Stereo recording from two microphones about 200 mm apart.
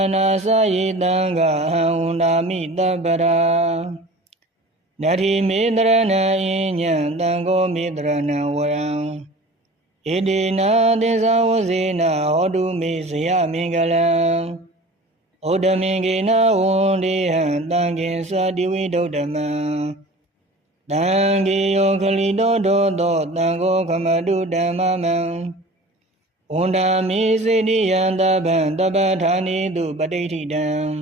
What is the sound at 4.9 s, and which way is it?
Mantra, 35° right (ahead or behind).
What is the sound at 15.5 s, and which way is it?
Mantra, 30° right (ahead or behind).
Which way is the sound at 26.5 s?
30° right (ahead or behind).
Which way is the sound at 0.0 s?
35° right (ahead or behind).